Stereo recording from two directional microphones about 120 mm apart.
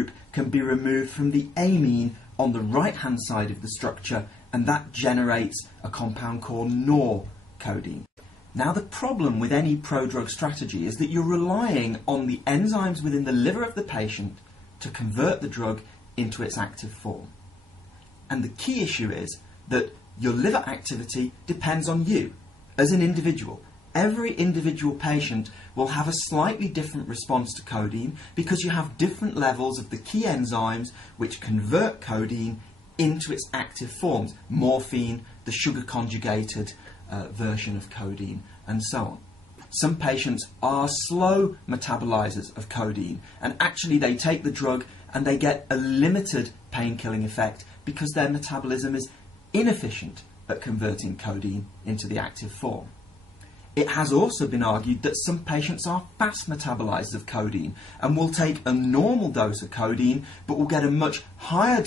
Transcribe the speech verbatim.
can be removed from the amine on the right hand side of the structure, and that generates a compound called norcodeine. Now the problem with any prodrug strategy is that you're relying on the enzymes within the liver of the patient to convert the drug into its active form. And the key issue is that your liver activity depends on you as an individual. Every individual patient will have a slightly different response to codeine because you have different levels of the key enzymes which convert codeine into its active forms. Morphine, the sugar conjugated uh, version of codeine, and so on. Some patients are slow metabolizers of codeine, and actually they take the drug and they get a limited pain-killing effect because their metabolism is inefficient at converting codeine into the active form. It has also been argued that some patients are fast metabolizers of codeine and will take a normal dose of codeine but will get a much higher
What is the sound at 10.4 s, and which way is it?
Speech, 25° left (ahead or behind).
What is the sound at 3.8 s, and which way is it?
Speech, 10° left (ahead or behind).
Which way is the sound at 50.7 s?
10° left (ahead or behind).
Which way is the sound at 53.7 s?
Centre (ahead or behind).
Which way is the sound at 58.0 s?
Centre (ahead or behind).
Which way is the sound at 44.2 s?
Centre (ahead or behind).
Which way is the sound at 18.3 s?
Centre (ahead or behind).